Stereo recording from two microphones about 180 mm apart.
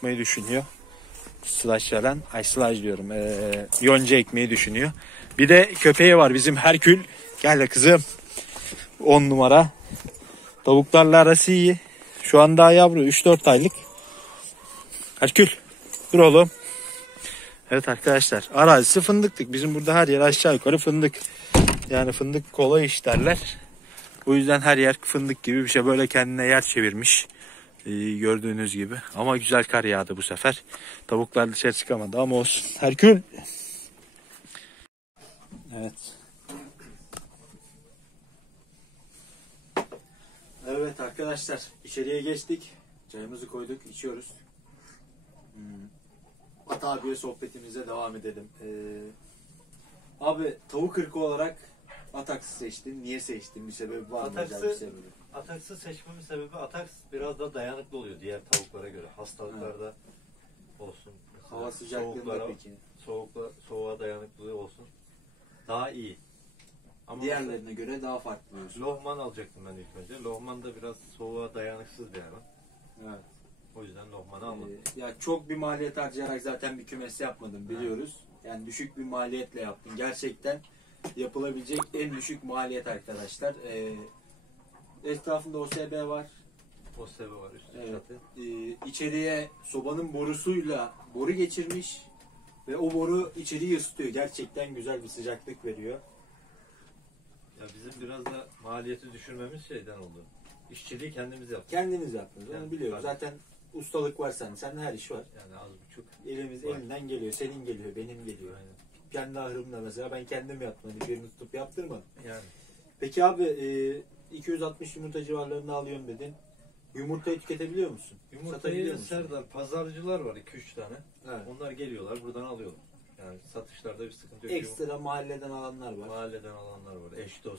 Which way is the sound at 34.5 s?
10° left (ahead or behind).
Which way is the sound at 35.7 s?
30° left (ahead or behind).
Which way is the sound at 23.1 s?
10° left (ahead or behind).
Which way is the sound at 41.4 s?
20° left (ahead or behind).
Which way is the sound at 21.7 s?
25° left (ahead or behind).